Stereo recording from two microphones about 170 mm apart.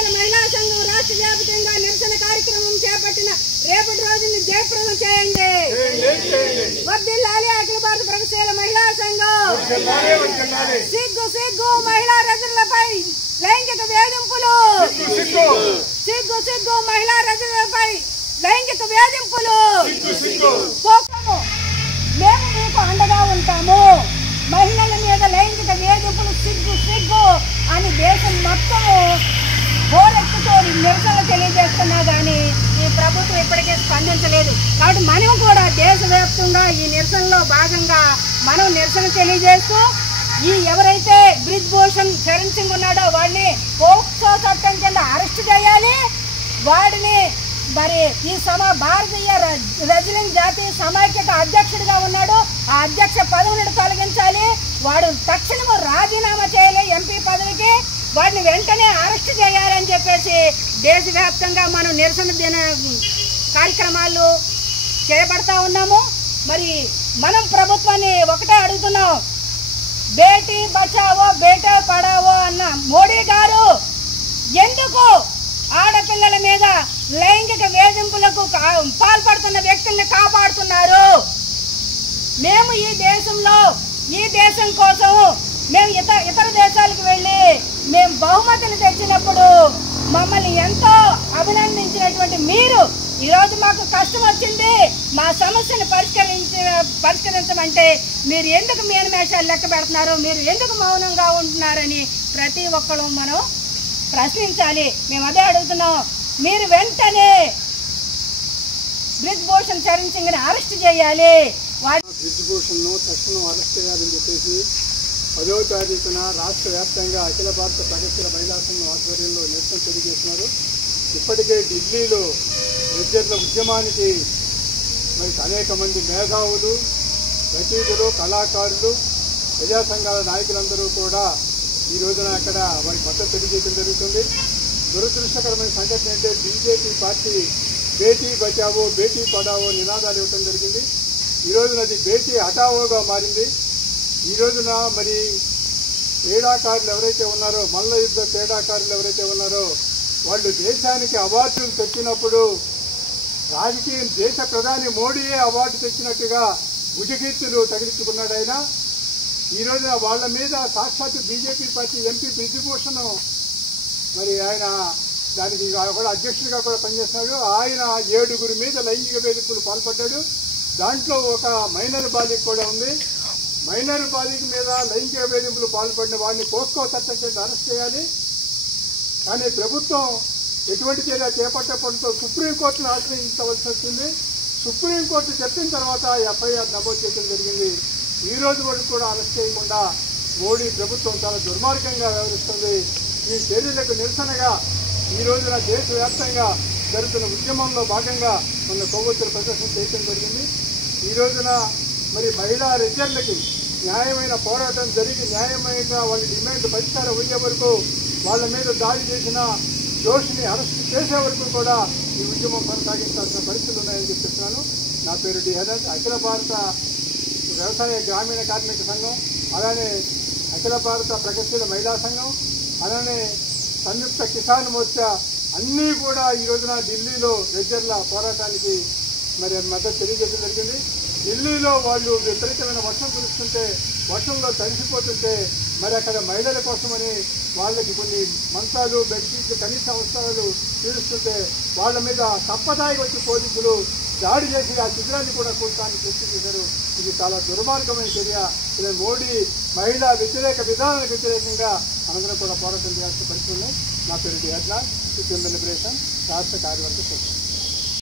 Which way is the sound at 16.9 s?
Centre (ahead or behind).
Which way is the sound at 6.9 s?
15° right (ahead or behind).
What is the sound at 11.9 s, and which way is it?
Speech, 15° right (ahead or behind).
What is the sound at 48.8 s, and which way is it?
Speech, 20° right (ahead or behind).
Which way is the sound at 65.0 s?
65° right (ahead or behind).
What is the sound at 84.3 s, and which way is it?
Speech, 50° right (ahead or behind).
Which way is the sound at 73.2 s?
35° right (ahead or behind).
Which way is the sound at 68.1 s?
35° right (ahead or behind).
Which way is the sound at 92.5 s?
30° right (ahead or behind).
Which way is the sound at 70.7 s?
30° right (ahead or behind).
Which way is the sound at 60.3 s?
70° right (ahead or behind).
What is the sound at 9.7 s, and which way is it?
Speech, 15° left (ahead or behind).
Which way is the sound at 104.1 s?
50° right (ahead or behind).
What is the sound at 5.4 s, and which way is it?
Speech, 20° right (ahead or behind).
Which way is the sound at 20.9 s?
Centre (ahead or behind).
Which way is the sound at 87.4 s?
25° right (ahead or behind).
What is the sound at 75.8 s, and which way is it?
Speech, 45° right (ahead or behind).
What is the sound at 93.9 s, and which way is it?
Speech, 40° right (ahead or behind).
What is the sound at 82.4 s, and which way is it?
Speech, 85° right.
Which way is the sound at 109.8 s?
25° right (ahead or behind).